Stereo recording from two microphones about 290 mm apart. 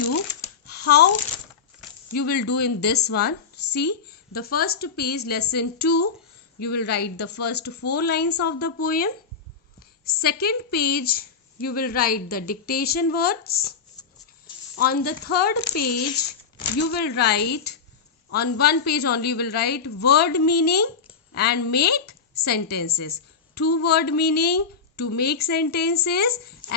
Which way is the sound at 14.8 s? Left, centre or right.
Left.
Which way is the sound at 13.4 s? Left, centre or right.
Left.